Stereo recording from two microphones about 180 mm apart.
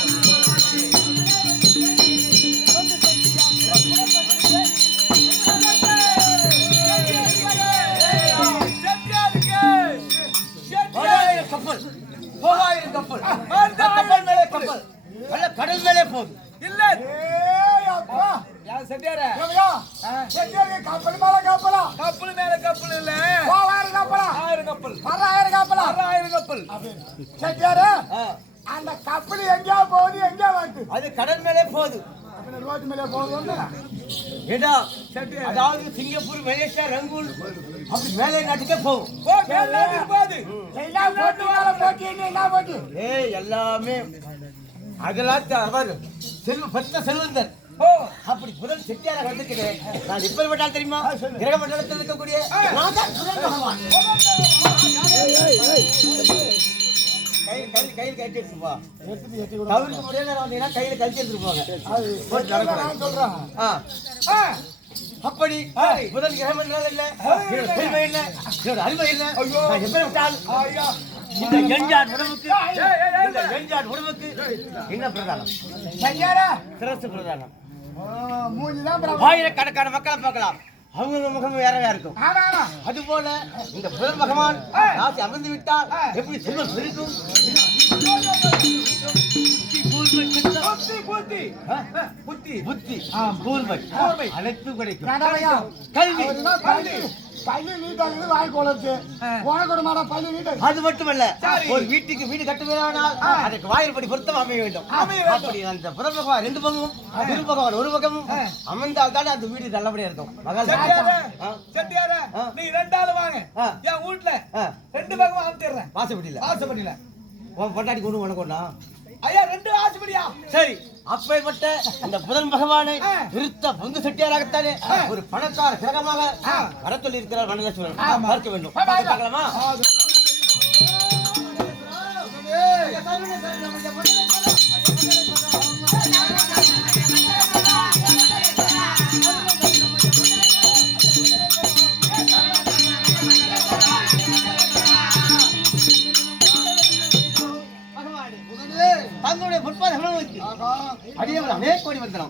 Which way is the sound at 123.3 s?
5° right (ahead or behind).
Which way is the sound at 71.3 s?
Centre (ahead or behind).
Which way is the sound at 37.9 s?
20° right (ahead or behind).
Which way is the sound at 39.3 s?
25° right (ahead or behind).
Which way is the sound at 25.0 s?
Centre (ahead or behind).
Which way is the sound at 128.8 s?
5° left (ahead or behind).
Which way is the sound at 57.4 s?
15° right (ahead or behind).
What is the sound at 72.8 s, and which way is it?
A man's voice, 20° right (ahead or behind).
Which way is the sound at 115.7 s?
15° right (ahead or behind).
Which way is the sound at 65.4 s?
5° right (ahead or behind).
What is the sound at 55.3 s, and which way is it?
Wind chime, 65° right (ahead or behind).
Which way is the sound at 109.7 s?
10° right (ahead or behind).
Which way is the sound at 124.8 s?
20° right (ahead or behind).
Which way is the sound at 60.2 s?
15° right (ahead or behind).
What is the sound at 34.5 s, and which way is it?
A man's voice, 20° right (ahead or behind).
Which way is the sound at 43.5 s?
5° right (ahead or behind).